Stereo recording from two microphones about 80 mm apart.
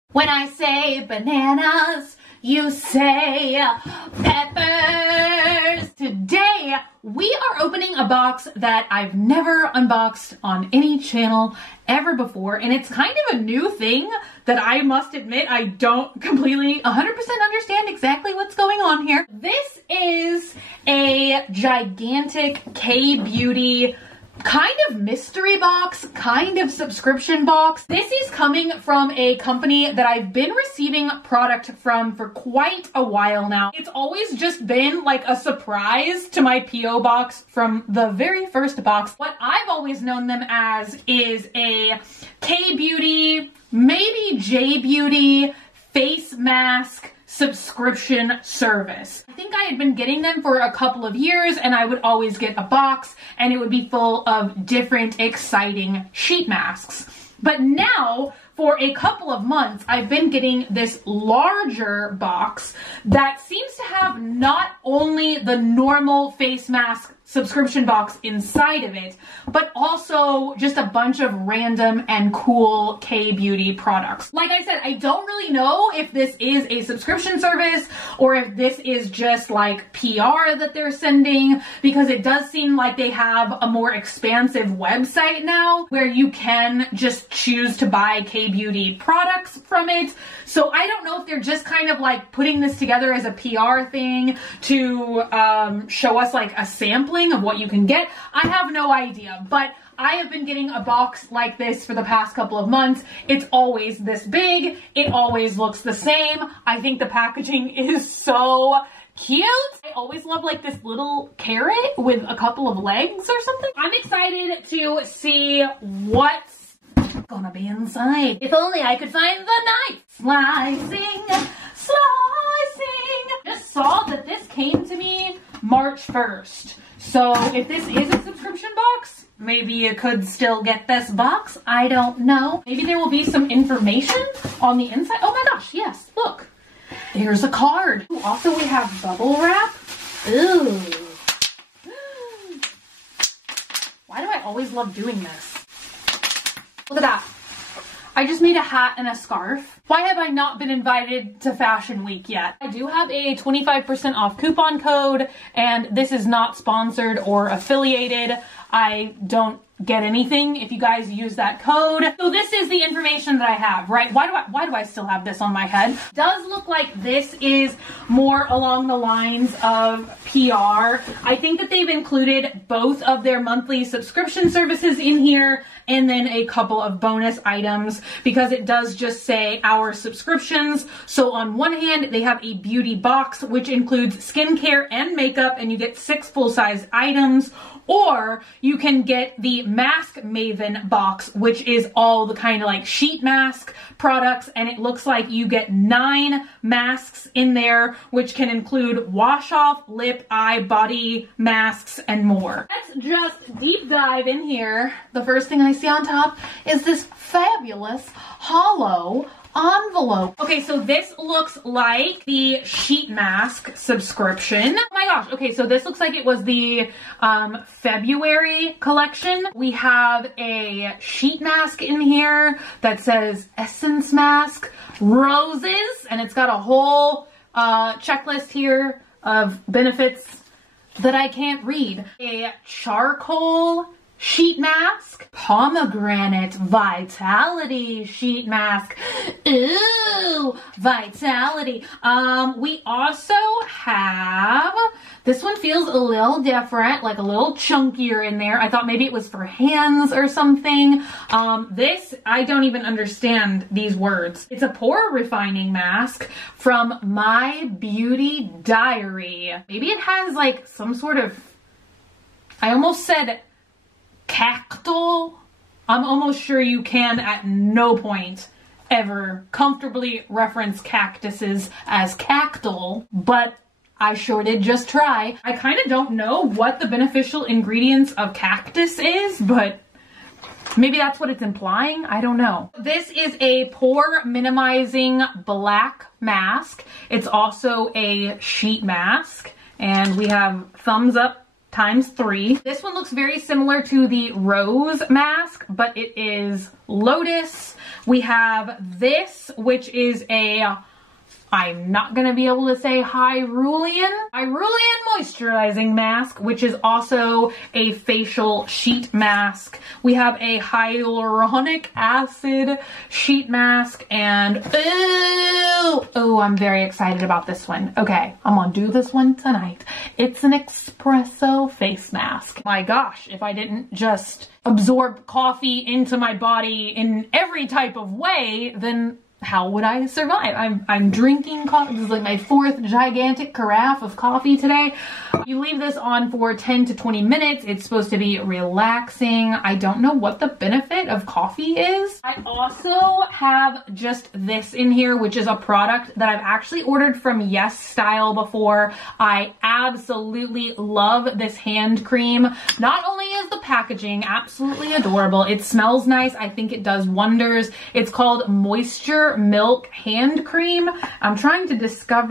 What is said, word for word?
When I say bananas, you say peppers. Today, we are opening a box that I've never unboxed on any channel ever before, and it's kind of a new thing that I must admit I don't completely one hundred percent understand exactly what's going on here. This is a gigantic K-Beauty kind of mystery box, kind of subscription box. This is coming from a company that I've been receiving product from for quite a while now. It's always just been like a surprise to my P O box from the very first box. What I've always known them as is a K-Beauty, maybe J-Beauty face mask subscription service. I think I had been getting them for a couple of years, and I would always get a box and it would be full of different exciting sheet masks. But now, for a couple of months, I've been getting this larger box that seems to have not only the normal face mask subscription box inside of it, but also just a bunch of random and cool K-Beauty products. Like I said, I don't really know if this is a subscription service or if this is just like P R that they're sending, because it does seem like they have a more expansive website now where you can just choose to buy K-Beauty products from it. So I don't know if they're just kind of like putting this together as a P R thing to um, show us like a sampling of what you can get. I have no idea, but I have been getting a box like this for the past couple of months. It's always this big. It always looks the same. I think the packaging is so cute. I always love like this little carrot with a couple of legs or something. I'm excited to see what's gonna be inside. If only I could find the knife. Slicing, slicing. Just saw that this came to me March first. So if this is a subscription box, maybe you could still get this box. I don't know. Maybe there will be some information on the inside. Oh my gosh, yes, look. There's a card. Ooh, also, we have bubble wrap. Ooh. Why do I always love doing this? Look at that. I just made a hat and a scarf. Why have I not been invited to Fashion Week yet? I do have a twenty-five percent off coupon code, and this is not sponsored or affiliated. I don't get anything if you guys use that code. So this is the information that I have, right? Why do I, why do I still have this on my head? It does look like this is more along the lines of P R. I think that they've included both of their monthly subscription services in here and then a couple of bonus items, because it does just say our subscriptions. So on one hand, they have a beauty box, which includes skincare and makeup, and you get six full-size items, or You can get the Mask Maven box, which is all the kind of like sheet mask products, and it looks like you get nine masks in there, which can include wash off, lip, eye, body masks, and more. Let's just deep dive in here. The first thing I see on top is this fabulous hollow envelope. Okay, so this looks like the sheet mask subscription. Oh my gosh. Okay, so this looks like it was the um, February collection. We have a sheet mask in here that says Essence Mask Roses, and it's got a whole uh, checklist here of benefits that I can't read. A charcoal sheet mask, pomegranate vitality sheet mask. Ooh, vitality. Um, we also have, this one feels a little different, like a little chunkier in there. I thought maybe it was for hands or something. Um, this, I don't even understand these words. It's a pore refining mask from My Beauty Diary. Maybe it has like some sort of, I almost said cactal. I'm almost sure you can at no point ever comfortably reference cactuses as cactal, but I sure did just try. I kind of don't know what the beneficial ingredients of cactus is, but maybe that's what it's implying. I don't know. This is a pore minimizing black mask. It's also a sheet mask, and we have thumbs up times three. This one looks very similar to the Rose mask, but it is Lotus. We have this, which is a, I'm not gonna be able to say Hyrulean, Hyrulean moisturizing mask, which is also a facial sheet mask. We have a hyaluronic acid sheet mask, and ooh, oh, I'm very excited about this one. Okay, I'm gonna do this one tonight. It's an espresso face mask. My gosh, if I didn't just absorb coffee into my body in every type of way, then how would I survive? I'm, I'm drinking coffee. This is like my fourth gigantic carafe of coffee today. You leave this on for ten to twenty minutes. It's supposed to be relaxing. I don't know what the benefit of coffee is. I also have just this in here, which is a product that I've actually ordered from Yes Style before. I absolutely love this hand cream. Not only is the packaging absolutely adorable, it smells nice. I think it does wonders. It's called Moisture Milk Hand Cream. I'm trying to discover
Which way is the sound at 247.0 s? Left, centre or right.
Right.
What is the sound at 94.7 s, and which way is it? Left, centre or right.
Speech, left.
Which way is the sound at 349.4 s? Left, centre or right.
Centre.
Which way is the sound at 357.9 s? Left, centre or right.
Centre.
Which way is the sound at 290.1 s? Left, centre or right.
Centre.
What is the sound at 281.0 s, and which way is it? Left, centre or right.
A woman's voice, left.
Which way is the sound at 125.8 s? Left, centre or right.
Right.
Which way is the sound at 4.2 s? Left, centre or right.
Centre.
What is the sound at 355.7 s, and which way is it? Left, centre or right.
A woman's voice, centre.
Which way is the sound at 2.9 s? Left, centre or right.
Right.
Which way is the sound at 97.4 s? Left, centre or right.
Left.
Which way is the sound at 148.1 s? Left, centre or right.
Centre.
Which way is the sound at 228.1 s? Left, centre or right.
Left.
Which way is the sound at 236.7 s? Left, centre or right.
Centre.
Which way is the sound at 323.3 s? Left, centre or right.
Left.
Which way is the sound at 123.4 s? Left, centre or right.
Right.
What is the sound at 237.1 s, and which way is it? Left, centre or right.
Speech, centre.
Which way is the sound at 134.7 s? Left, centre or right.
Left.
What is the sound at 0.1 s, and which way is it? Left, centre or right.
Speech, centre.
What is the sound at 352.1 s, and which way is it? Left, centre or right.
A woman's voice, centre.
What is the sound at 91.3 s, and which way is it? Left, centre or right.
A woman's voice, right.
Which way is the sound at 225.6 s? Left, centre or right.
Left.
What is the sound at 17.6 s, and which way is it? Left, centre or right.
A woman's voice, centre.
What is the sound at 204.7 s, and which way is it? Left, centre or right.
Speech, centre.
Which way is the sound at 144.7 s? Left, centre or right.
Right.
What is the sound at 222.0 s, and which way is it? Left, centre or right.
A woman's voice, centre.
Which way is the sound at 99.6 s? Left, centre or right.
Centre.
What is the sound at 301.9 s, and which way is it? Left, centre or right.
A woman's voice, left.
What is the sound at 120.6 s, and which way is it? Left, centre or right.
A woman's voice, right.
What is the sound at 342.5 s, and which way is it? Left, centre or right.
Speech, left.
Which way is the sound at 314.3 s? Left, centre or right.
Left.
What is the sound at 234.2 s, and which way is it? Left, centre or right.
Speech, left.